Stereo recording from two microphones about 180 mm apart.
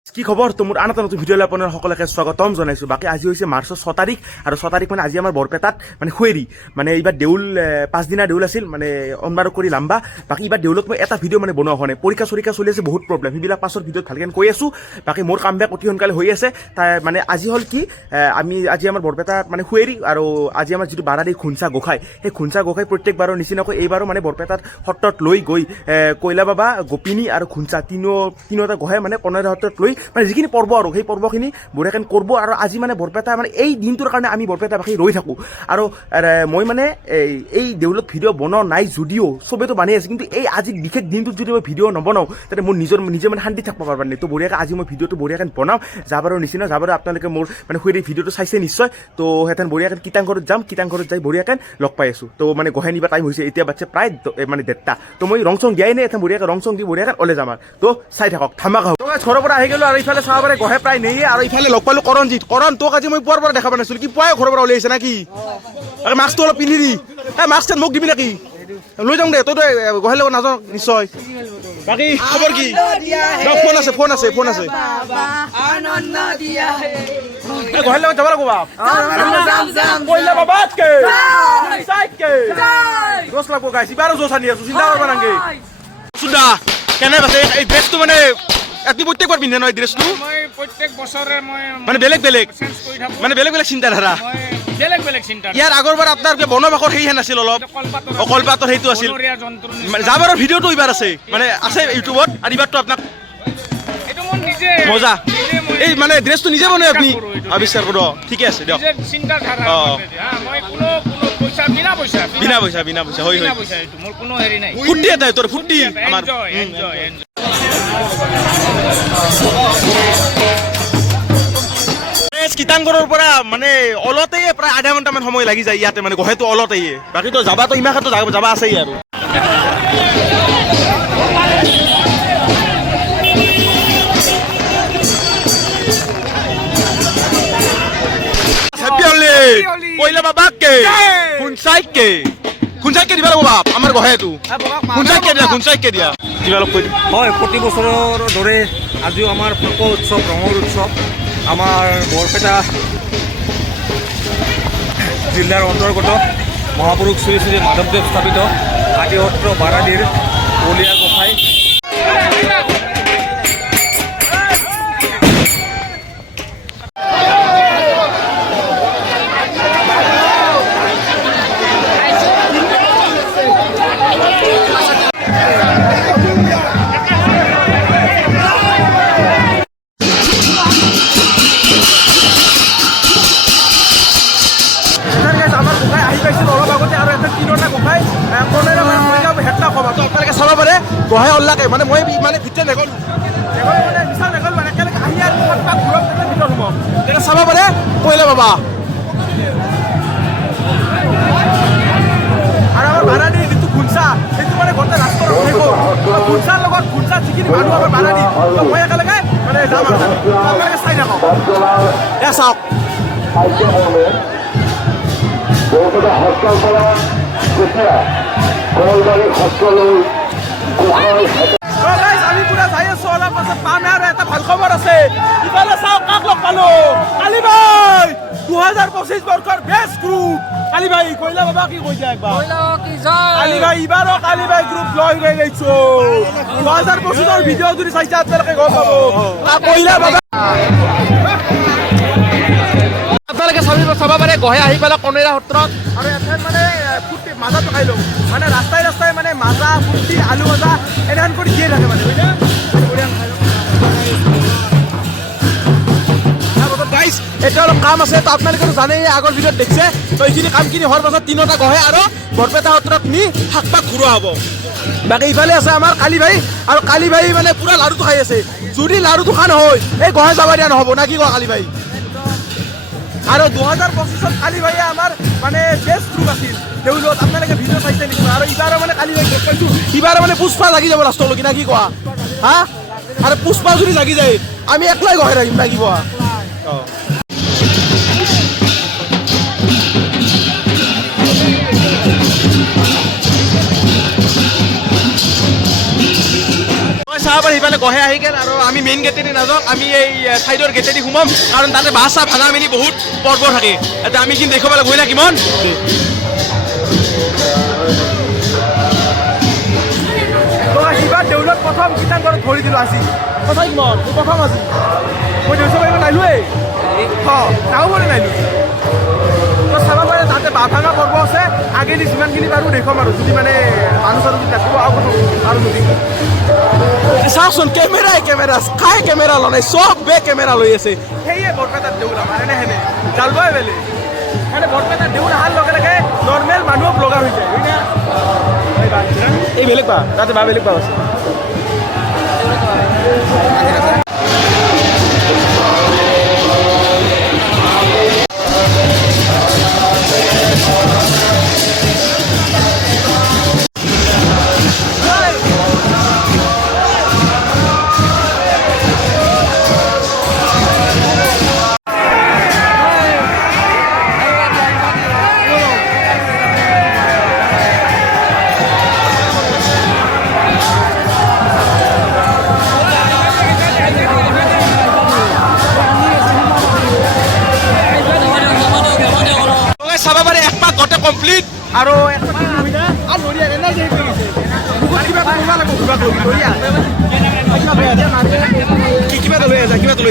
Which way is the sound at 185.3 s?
15° right (ahead or behind).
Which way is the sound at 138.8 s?
15° right (ahead or behind).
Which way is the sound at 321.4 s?
15° right (ahead or behind).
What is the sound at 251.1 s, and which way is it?
Speech, 15° left (ahead or behind).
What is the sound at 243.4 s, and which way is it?
Speech, 10° right (ahead or behind).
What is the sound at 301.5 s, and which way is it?
Speech, 15° right (ahead or behind).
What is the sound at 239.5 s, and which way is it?
A man's voice, 25° left (ahead or behind).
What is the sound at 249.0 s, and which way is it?
Music, 5° left (ahead or behind).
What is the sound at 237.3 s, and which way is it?
A man's voice, 10° right (ahead or behind).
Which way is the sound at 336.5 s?
10° right (ahead or behind).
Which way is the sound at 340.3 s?
15° left (ahead or behind).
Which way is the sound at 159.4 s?
10° right (ahead or behind).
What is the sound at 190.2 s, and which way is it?
A man's voice, 15° left (ahead or behind).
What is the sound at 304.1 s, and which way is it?
A man's voice, 15° left (ahead or behind).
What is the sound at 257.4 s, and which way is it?
Speech, 15° right (ahead or behind).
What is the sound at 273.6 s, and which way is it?
Speech, 20° left (ahead or behind).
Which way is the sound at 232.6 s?
25° right (ahead or behind).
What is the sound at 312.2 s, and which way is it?
Speech, 15° right (ahead or behind).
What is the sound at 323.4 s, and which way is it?
Speech, 15° right (ahead or behind).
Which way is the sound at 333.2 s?
10° right (ahead or behind).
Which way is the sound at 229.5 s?
Centre (ahead or behind).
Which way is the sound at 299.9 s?
5° left (ahead or behind).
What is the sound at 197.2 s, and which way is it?
A man's voice, 20° left (ahead or behind).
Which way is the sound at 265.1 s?
15° right (ahead or behind).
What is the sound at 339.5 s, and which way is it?
Speech, 30° left (ahead or behind).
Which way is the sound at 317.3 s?
15° right (ahead or behind).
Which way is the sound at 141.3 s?
15° right (ahead or behind).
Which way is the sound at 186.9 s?
10° right (ahead or behind).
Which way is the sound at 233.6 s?
Centre (ahead or behind).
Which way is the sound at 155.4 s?
15° right (ahead or behind).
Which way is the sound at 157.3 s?
30° right (ahead or behind).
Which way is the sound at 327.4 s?
25° left (ahead or behind).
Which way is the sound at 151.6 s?
20° right (ahead or behind).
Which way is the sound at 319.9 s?
15° right (ahead or behind).